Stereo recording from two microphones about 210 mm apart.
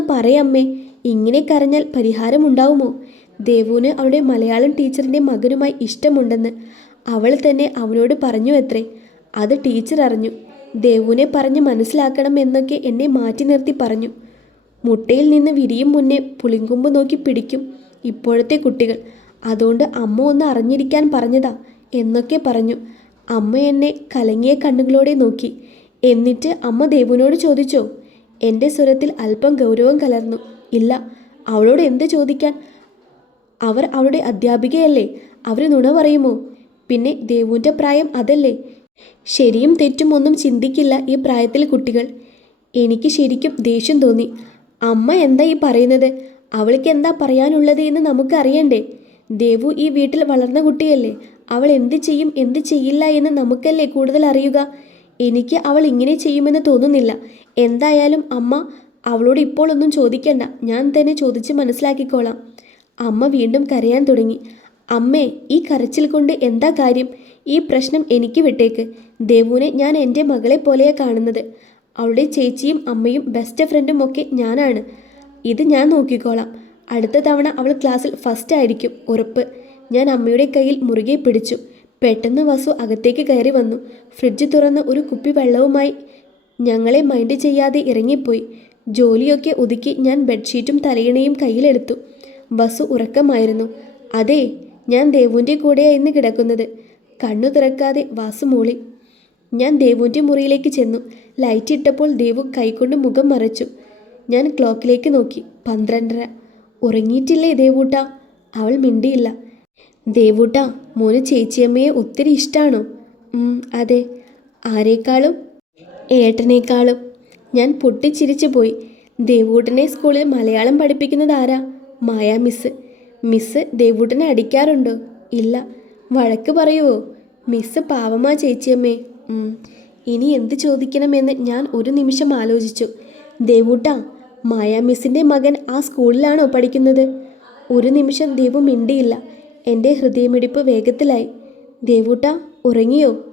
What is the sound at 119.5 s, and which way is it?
A woman's voice, 35° left (ahead or behind).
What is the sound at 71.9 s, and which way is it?
A woman's voice, 35° left (ahead or behind).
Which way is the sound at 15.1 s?
35° left (ahead or behind).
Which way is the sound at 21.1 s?
35° left (ahead or behind).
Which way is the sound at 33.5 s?
30° left (ahead or behind).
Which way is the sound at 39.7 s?
30° left (ahead or behind).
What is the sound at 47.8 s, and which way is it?
A woman's voice, 35° left (ahead or behind).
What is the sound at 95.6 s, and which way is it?
A woman's voice, 35° left (ahead or behind).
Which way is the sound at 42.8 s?
35° left (ahead or behind).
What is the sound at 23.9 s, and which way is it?
A woman's voice, 35° left (ahead or behind).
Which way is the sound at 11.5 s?
35° left (ahead or behind).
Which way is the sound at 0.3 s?
30° left (ahead or behind).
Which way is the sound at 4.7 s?
35° left (ahead or behind).